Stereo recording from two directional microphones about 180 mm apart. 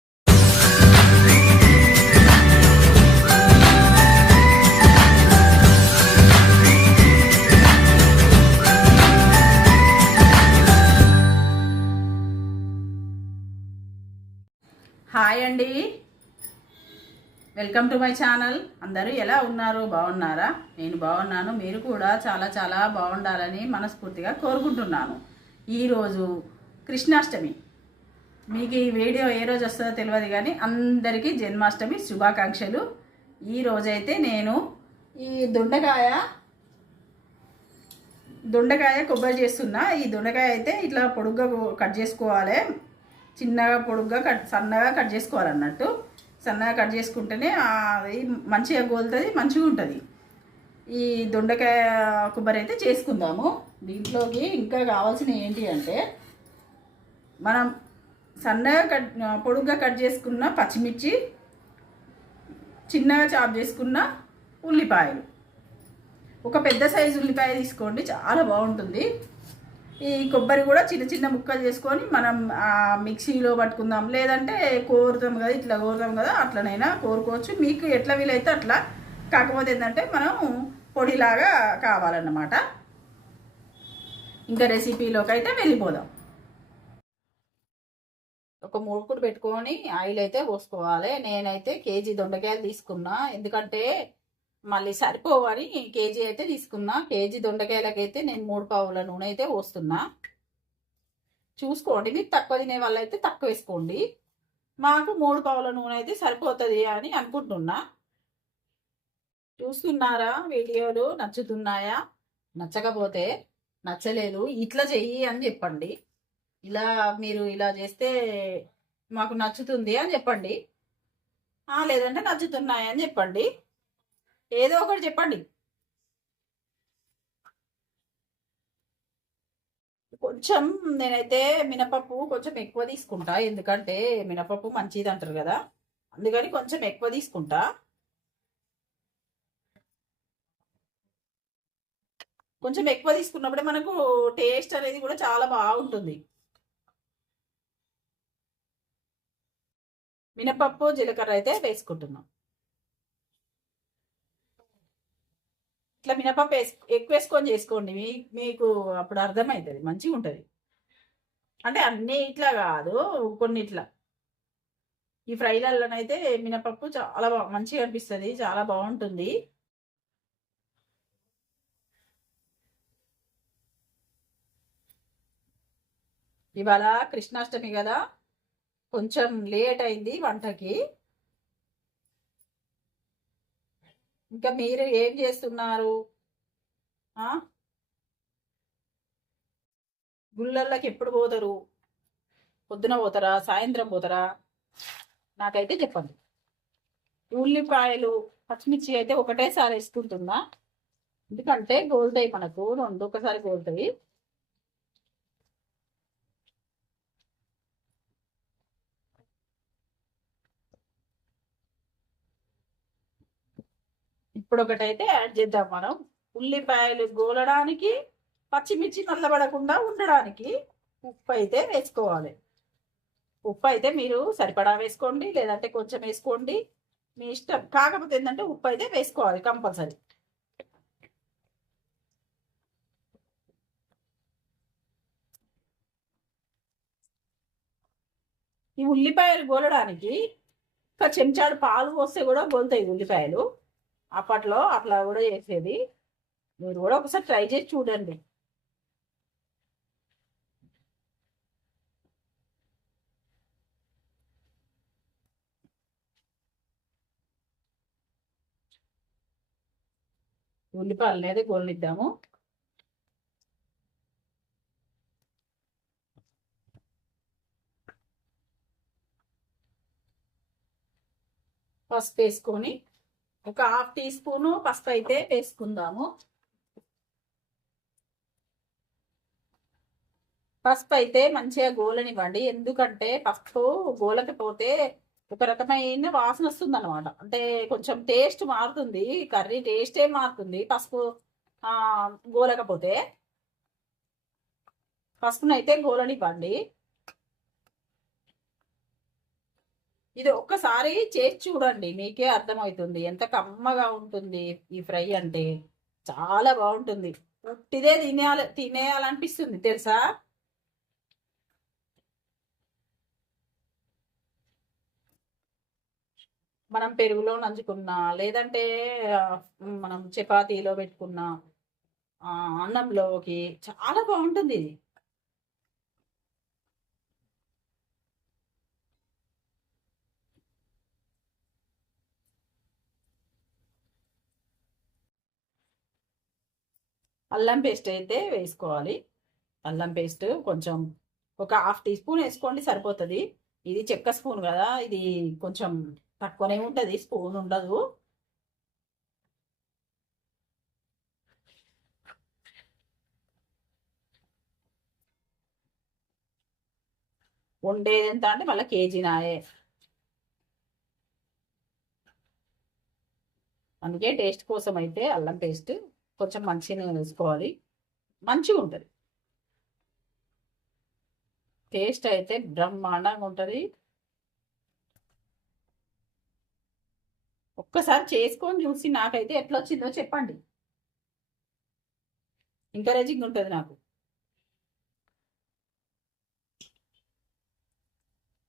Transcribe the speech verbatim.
Hi అండి, welcome to my channel. అందరూ ఎలా ఉన్నారు? బాగున్నారా? నేను బాగున్నాను. మీరు కూడా చాలా చాలా బాగుండాలని మనస్ఫూర్తిగా కోరుకుంటున్నాను. ఈరోజు కృష్ణాష్టమి. మీకు ఈ వీడియో ఏ రోజు వస్తుందో తెలియదు, కానీ అందరికీ జన్మాష్టమి శుభాకాంక్షలు. ఈరోజైతే నేను ఈ దొండకాయ దొండకాయ కొబ్బరి చేస్తున్నా. ఈ దొండకాయ అయితే ఇట్లా పొడుగ్గా కట్ చేసుకోవాలి. చిన్నగా పొడుగ్గా కట్ సన్నగా కట్ చేసుకోవాలన్నట్టు. సన్నగా కట్ చేసుకుంటేనే అది మంచిగా గోలుతుంది, మంచిగా ఉంటుంది. ఈ దొండకాయ కొబ్బరి అయితే చేసుకుందాము. దీంట్లోకి ఇంకా కావాల్సినవి ఏంటి అంటే, మనం సన్నగా కట్ పొడుగ్గా కట్ చేసుకున్న పచ్చిమిర్చి, చిన్నగా చాప్ చేసుకున్న ఉల్లిపాయలు. ఒక పెద్ద సైజు ఉల్లిపాయ తీసుకోండి, చాలా బాగుంటుంది. ఈ కొబ్బరి కూడా చిన్న చిన్న ముక్కలు చేసుకొని మనం మిక్సీలో పట్టుకుందాం, లేదంటే కోరుతాం కదా, ఇట్లా కోరుతాం కదా, అట్లనైనా కోరుకోవచ్చు. మీకు ఎట్లా వీలైతే అట్లా. కాకపోతే ఏంటంటే మనం పొడిలాగా కావాలన్నమాట. ఇంకా రెసిపీలోకి అయితే వెళ్ళిపోదాం. ఒక మూకుడు పెట్టుకొని ఆయిల్ అయితే పోసుకోవాలి. నేనైతే కేజీ దొండకాయలు తీసుకున్నా, ఎందుకంటే మళ్ళీ సరిపోవని కేజీ అయితే తీసుకున్నా. కేజీ దొండకాయలకైతే నేను మూడు పావుల నూనె అయితే పోస్తున్నా. చూసుకోండి, మీరు తక్కువ తినే వాళ్ళైతే తక్కువ వేసుకోండి. మాకు మూడు పావుల నూనె అయితే సరిపోతుంది అని అనుకుంటున్నా. చూస్తున్నారా? వీడియోలు నచ్చుతున్నాయా? నచ్చకపోతే నచ్చలేదు ఇట్లా చెయ్యి అని చెప్పండి. ఇలా మీరు ఇలా చేస్తే మాకు నచ్చుతుంది అని చెప్పండి, లేదంటే నచ్చుతున్నాయి అని చెప్పండి. ఏదో ఒకటి చెప్పండి. కొంచెం నేనైతే మినపప్పు కొంచెం ఎక్కువ తీసుకుంటా, ఎందుకంటే మినపప్పు మంచిది అంటారు కదా, అందుకని కొంచెం ఎక్కువ తీసుకుంటా. కొంచెం ఎక్కువ తీసుకున్నప్పుడే మనకు టేస్ట్ అనేది కూడా చాలా బాగుంటుంది. మినపప్పు జీలకర్ర అయితే వేసుకుంటున్నాం. ఇట్లా మినపప్పు వేసు ఎక్కువ వేసుకొని చేసుకోండి, మీ మీకు అప్పుడు అర్థమవుతుంది, మంచిగా ఉంటుంది. అంటే అన్నీ ఇట్లా కాదు, కొన్ని ఇట్లా. ఈ ఫ్రైలలోనైతే మినపప్పు చాలా మంచిగా అనిపిస్తుంది, చాలా బాగుంటుంది. ఇవాళ కృష్ణాష్టమి కదా, కొంచెం లేట్ అయింది వంటకి. ఇంకా మీరు ఏం చేస్తున్నారు? గుళ్ళల్లోకి ఎప్పుడు పోతారు? పొద్దున పోతారా, సాయంత్రం పోతారా? నాకైతే చెప్పండి. ఉల్లిపాయలు పచ్చిమిర్చి అయితే ఒకటేసారి వేసుకుంటున్నా, ఎందుకంటే గోల్తాయి మనకు, రెండు ఒకసారి గోల్తాయి. ఇప్పుడు ఒకటైతే యాడ్ చేద్దాం మనం. ఉల్లిపాయలు గోలడానికి, పచ్చిమిర్చి నల్లబడకుండా ఉండడానికి ఉప్పు అయితే వేసుకోవాలి. ఉప్పు అయితే మీరు సరిపడా వేసుకోండి, లేదంటే కొంచెం వేసుకోండి, మీ ఇష్టం. కాకపోతే ఏంటంటే ఉప్పు అయితే వేసుకోవాలి కంపల్సరీ. ఈ ఉల్లిపాయలు గోలడానికి ఒక చెంచాడు పాలు పోస్తే కూడా గోలుతాయి ఉల్లిపాయలు. అప్పట్లో అట్లా కూడా చేసేది. మీరు కూడా ఒకసారి ట్రై చేసి చూడండి. ఉల్లిపాయలు అనేది గోలనిద్దాము. పసుపు వేసుకొని ఒక హాఫ్ టీ స్పూను పసుపు అయితే వేసుకుందాము. పసుపు అయితే మంచిగా గోలనివ్వండి. ఎందుకంటే పసుపు గోలకపోతే ఒక రకమైన వాసన వస్తుంది అనమాట. అంటే కొంచెం టేస్ట్ మారుతుంది, కర్రీ టేస్టే మారుతుంది పసుపు గోలకపోతే. పసుపును అయితే గోలనివ్వండి. ఇది ఒక్కసారి చేసి చూడండి, మీకే అర్థమవుతుంది ఎంత కమ్మగా ఉంటుంది ఈ ఫ్రై అంటే. చాలా బాగుంటుంది. ఉట్టిదే తినేయాలి తినేయాలనిపిస్తుంది తెలుసా. మనం పెరుగులో నంచుకున్నా, లేదంటే మనం చపాతీలో పెట్టుకున్నా, అన్నంలోకి చాలా బాగుంటుంది ఇది. అల్లం పేస్ట్ అయితే వేసుకోవాలి. అల్లం పేస్ట్ కొంచెం ఒక హాఫ్ టీ స్పూన్ వేసుకోండి సరిపోతుంది. ఇది చెక్క స్పూన్ కదా, ఇది కొంచెం తక్కువనే ఉంటుంది, స్పూన్ ఉండదు. వండేది ఎంత అంటే మళ్ళీ కేజీ నాయే, అందుకే టేస్ట్ కోసం అయితే అల్లం పేస్ట్ కొంచెం మంచిగా వేసుకోవాలి, మంచిగా ఉంటుంది. టేస్ట్ అయితే బ్రహ్మాండంగా ఉంటుంది. ఒక్కసారి చేసుకొని చూసి నాకైతే ఎట్లా వచ్చిందో చెప్పండి, ఎంకరేజింగ్ ఉంటుంది నాకు.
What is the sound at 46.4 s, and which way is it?
A woman's voice, centre (ahead or behind).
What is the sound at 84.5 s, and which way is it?
A woman's voice, 10° left (ahead or behind).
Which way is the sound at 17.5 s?
5° left (ahead or behind).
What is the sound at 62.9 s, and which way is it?
A woman's voice, 10° left (ahead or behind).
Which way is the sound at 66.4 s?
5° left (ahead or behind).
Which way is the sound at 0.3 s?
Centre (ahead or behind).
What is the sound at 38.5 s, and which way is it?
A woman's voice, 5° left (ahead or behind).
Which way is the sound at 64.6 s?
5° left (ahead or behind).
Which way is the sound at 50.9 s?
Centre (ahead or behind).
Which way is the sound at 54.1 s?
25° left (ahead or behind).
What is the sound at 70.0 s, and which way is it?
A woman's voice, centre (ahead or behind).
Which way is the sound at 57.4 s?
Centre (ahead or behind).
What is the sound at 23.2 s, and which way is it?
A woman's voice, 5° left (ahead or behind).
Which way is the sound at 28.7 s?
5° left (ahead or behind).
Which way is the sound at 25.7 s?
5° left (ahead or behind).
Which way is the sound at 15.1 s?
5° left (ahead or behind).